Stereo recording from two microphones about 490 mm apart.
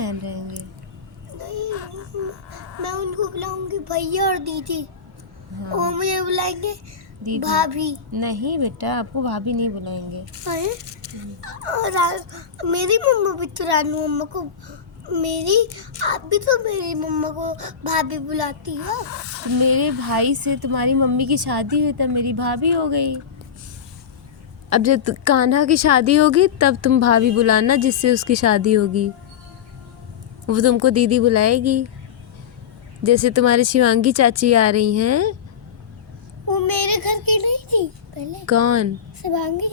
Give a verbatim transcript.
रहेंगे। नहीं, मैं उनको बुलाऊंगी भैया और दीदी। हाँ। वो मुझे बुलाएंगे भाभी। नहीं बेटा, आपको भाभी नहीं बुलाएंगे। और मेरी मम्मा भी तो रानू मम्मा को मेरी आप भी तो मेरी मम्मा को भाभी बुलाती हो। मेरे भाई से तुम्हारी मम्मी की शादी हुई तब मेरी भाभी हो गई। अब जब कान्हा की शादी होगी तब तुम भाभी बुलाना, जिससे उसकी शादी होगी वो तुमको दीदी बुलाएगी। जैसे तुम्हारी शिवांगी चाची आ रही हैं। वो मेरे घर की नहीं थी पहले। कौन? शिवांगी।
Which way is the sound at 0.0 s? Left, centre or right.
Right.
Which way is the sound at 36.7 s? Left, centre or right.
Right.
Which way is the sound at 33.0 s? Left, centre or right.
Right.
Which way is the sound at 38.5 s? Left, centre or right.
Right.